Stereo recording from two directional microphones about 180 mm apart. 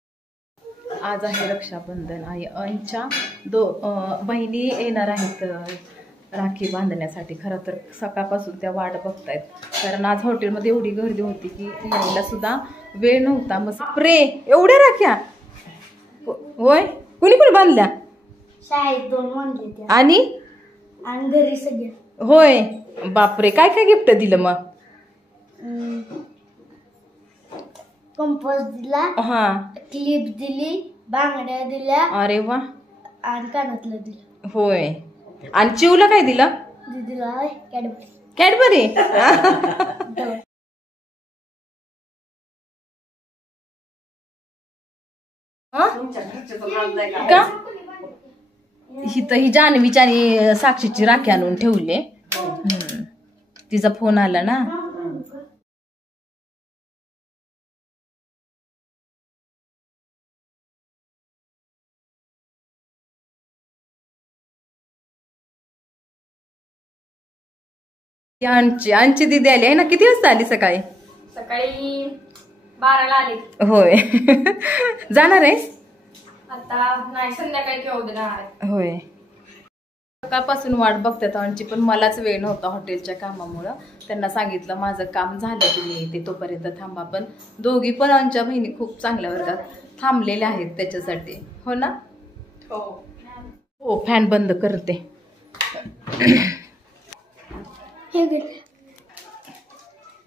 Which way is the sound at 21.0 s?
15° left (ahead or behind).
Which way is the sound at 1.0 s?
5° right (ahead or behind).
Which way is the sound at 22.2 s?
5° right (ahead or behind).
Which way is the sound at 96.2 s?
20° right (ahead or behind).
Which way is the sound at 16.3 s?
5° right (ahead or behind).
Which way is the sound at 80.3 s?
5° left (ahead or behind).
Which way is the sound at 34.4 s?
5° right (ahead or behind).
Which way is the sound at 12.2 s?
5° right (ahead or behind).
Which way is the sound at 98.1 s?
10° right (ahead or behind).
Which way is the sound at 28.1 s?
5° right (ahead or behind).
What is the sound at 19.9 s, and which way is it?
A woman's voice, 20° right (ahead or behind).